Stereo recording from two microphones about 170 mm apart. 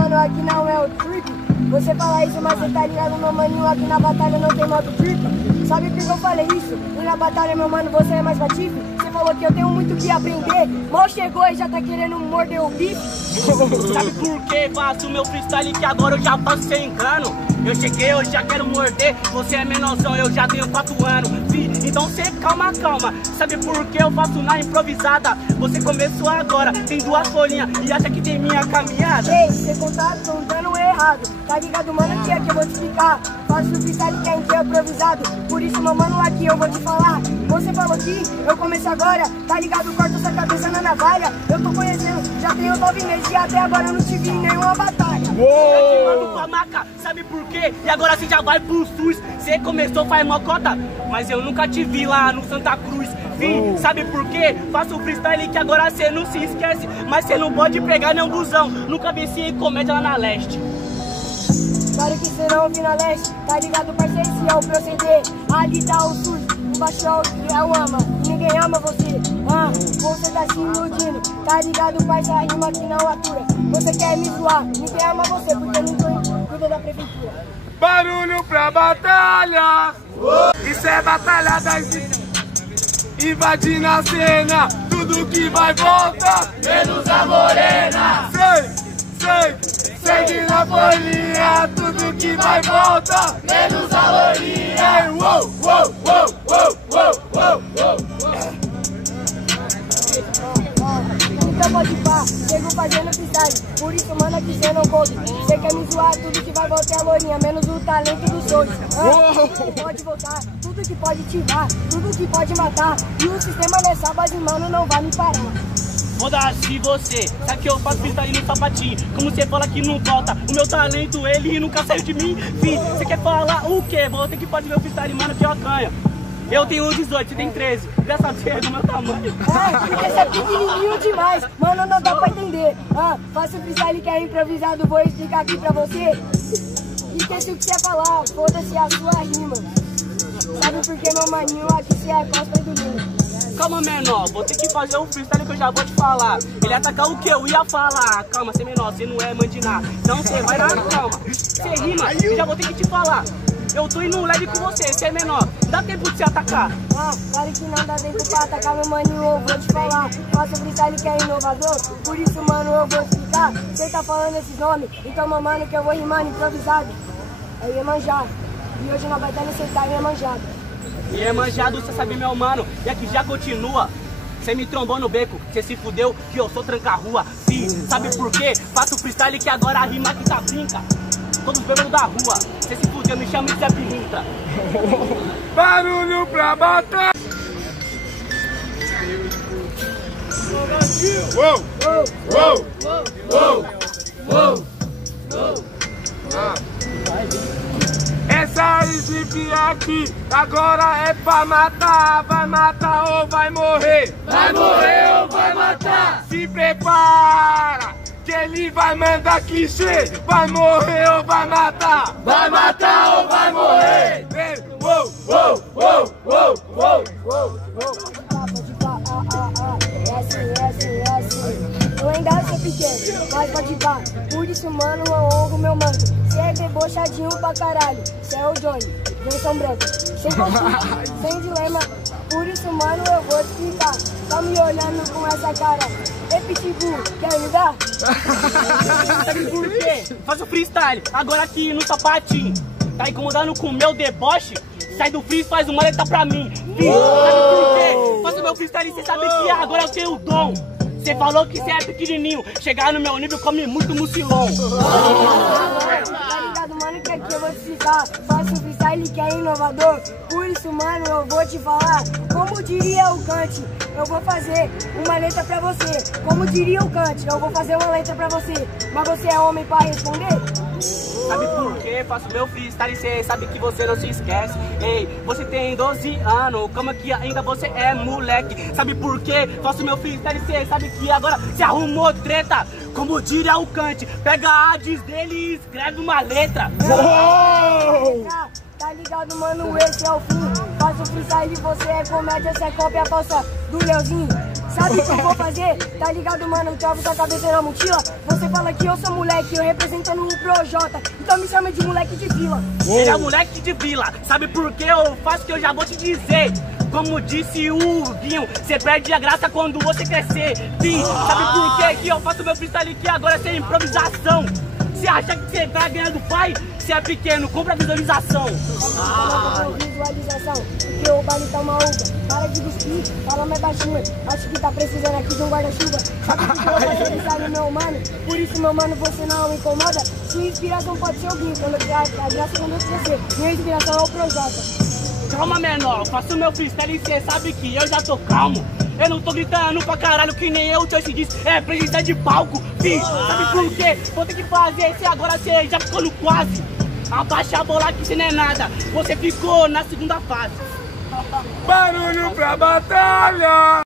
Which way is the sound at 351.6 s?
15° left (ahead or behind).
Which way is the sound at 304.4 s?
15° left (ahead or behind).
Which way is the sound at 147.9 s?
Centre (ahead or behind).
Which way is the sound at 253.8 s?
15° right (ahead or behind).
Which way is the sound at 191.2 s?
Centre (ahead or behind).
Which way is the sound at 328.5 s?
15° right (ahead or behind).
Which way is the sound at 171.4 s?
5° left (ahead or behind).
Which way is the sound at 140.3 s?
5° right (ahead or behind).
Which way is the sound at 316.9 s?
5° right (ahead or behind).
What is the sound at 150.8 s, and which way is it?
Speech, 5° left (ahead or behind).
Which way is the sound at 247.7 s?
20° left (ahead or behind).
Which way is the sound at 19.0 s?
5° right (ahead or behind).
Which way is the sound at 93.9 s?
20° right (ahead or behind).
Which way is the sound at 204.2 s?
75° right (ahead or behind).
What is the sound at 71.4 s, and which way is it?
Music, 15° right (ahead or behind).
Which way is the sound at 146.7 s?
15° left (ahead or behind).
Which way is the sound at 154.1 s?
Centre (ahead or behind).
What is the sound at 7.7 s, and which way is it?
Speech, 10° right (ahead or behind).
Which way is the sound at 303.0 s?
20° left (ahead or behind).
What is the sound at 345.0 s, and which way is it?
Speech, 15° left (ahead or behind).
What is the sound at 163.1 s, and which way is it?
Music, 15° right (ahead or behind).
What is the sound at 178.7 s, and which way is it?
Speech, 20° left (ahead or behind).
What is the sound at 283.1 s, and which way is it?
Speech, 15° left (ahead or behind).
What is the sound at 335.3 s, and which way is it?
Speech, 10° right (ahead or behind).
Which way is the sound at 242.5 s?
5° left (ahead or behind).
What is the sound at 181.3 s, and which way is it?
Speech, 20° left (ahead or behind).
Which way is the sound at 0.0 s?
15° right (ahead or behind).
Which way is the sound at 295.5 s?
10° right (ahead or behind).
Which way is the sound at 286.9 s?
45° left (ahead or behind).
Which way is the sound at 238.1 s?
60° left (ahead or behind).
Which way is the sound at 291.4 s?
15° right (ahead or behind).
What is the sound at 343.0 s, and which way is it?
Speech, 35° left (ahead or behind).